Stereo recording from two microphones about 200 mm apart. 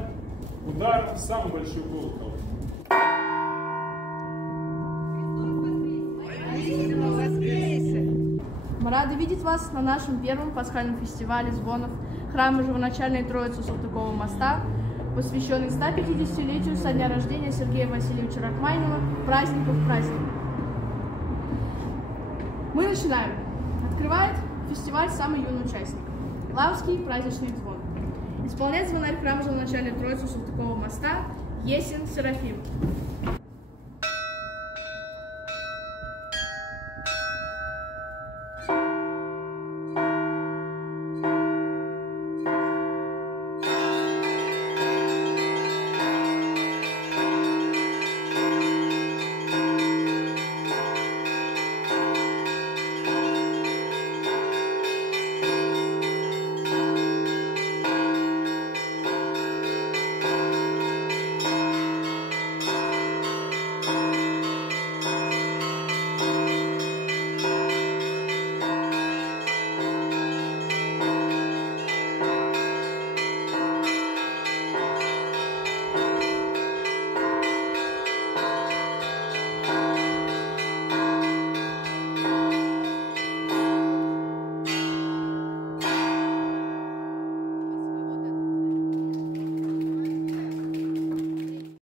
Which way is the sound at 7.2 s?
Centre (ahead or behind).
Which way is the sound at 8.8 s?
20° right (ahead or behind).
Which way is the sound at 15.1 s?
10° right (ahead or behind).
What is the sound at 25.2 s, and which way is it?
A woman's voice, 15° right (ahead or behind).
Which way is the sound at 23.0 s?
20° right (ahead or behind).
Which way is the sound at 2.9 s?
10° left (ahead or behind).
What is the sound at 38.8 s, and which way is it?
Music, 35° left (ahead or behind).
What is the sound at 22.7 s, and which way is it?
Vehicle, 20° right (ahead or behind).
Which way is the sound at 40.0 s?
35° left (ahead or behind).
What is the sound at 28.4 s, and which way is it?
A woman's voice, 40° right (ahead or behind).